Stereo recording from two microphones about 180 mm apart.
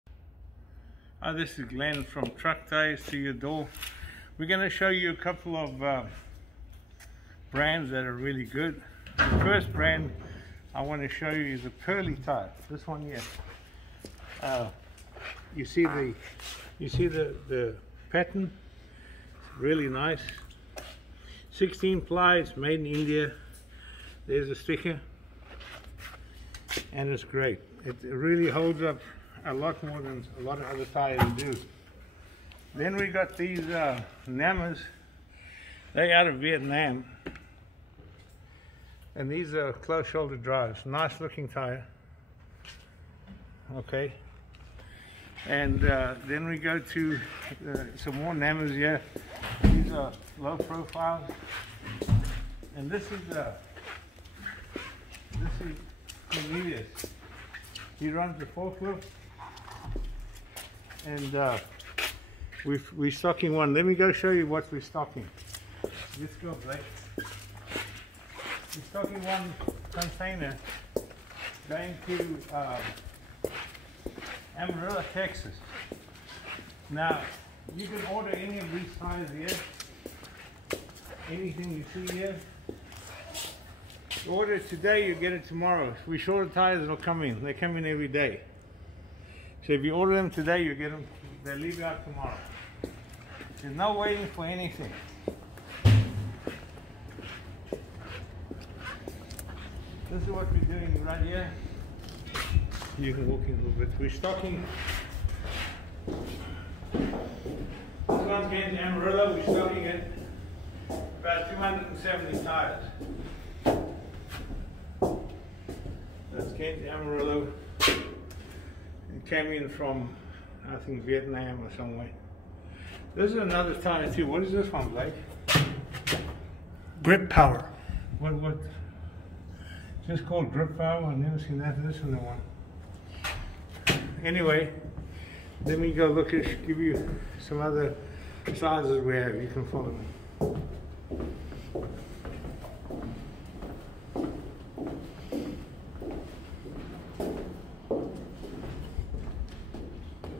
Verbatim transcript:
Hi, this is Glenn from Truck Tires to Your Door. We're going to show you a couple of uh, brands that are really good. The first brand I want to show you is a Pearly tire. This one here. Uh, you see the you see the the pattern. It's really nice. sixteen ply. It's made in India. There's a sticker, and it's great. It really holds up a lot more than a lot of other tires do. Then we got these uh, Namas. They're out of Vietnam, and these are close shoulder drives. Nice looking tire. Okay. And uh, then we go to uh, some more Namas here. These are low profiles, and this is uh, this is Cornelius. He runs the forklift, and uh, we've, we're stocking one. Let me go show you what we're stocking. Let's go, Blake. We're stocking one container going to uh, Amarillo, Texas. Now, you can order any of these tires here. Anything you see here. You order it today, you get it tomorrow. If we short of tires, it'll come in. They come in every day. So if you order them today, you get them, they'll leave out tomorrow. There's no waiting for anything. This is what we're doing right here. You can walk in a little bit. We're stocking. This one's getting Amarillo. We're stocking it. About two hundred seventy tires. That's Kent Amarillo. It came in from, I think, Vietnam or somewhere. This is another tire too. What is this one, Blake? Grip Power. What? What? Just called Grip Power. I've never seen that. This is the one. Anyway, let me go look at, give you some other sizes we have. You can follow me.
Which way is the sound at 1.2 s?
5° left (ahead or behind).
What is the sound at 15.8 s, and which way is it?
A man's voice, 5° right (ahead or behind).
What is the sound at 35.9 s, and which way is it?
A man's voice, 45° left (ahead or behind).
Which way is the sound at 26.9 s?
30° right (ahead or behind).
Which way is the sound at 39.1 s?
20° left (ahead or behind).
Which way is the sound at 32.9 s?
Centre (ahead or behind).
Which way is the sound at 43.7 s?
25° left (ahead or behind).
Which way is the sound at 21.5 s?
35° left (ahead or behind).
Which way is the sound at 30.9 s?
30° left (ahead or behind).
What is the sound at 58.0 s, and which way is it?
Speech, 45° left (ahead or behind).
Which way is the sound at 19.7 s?
5° left (ahead or behind).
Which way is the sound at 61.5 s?
Centre (ahead or behind).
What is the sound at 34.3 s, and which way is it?
Speech, 15° left (ahead or behind).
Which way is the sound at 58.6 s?
25° left (ahead or behind).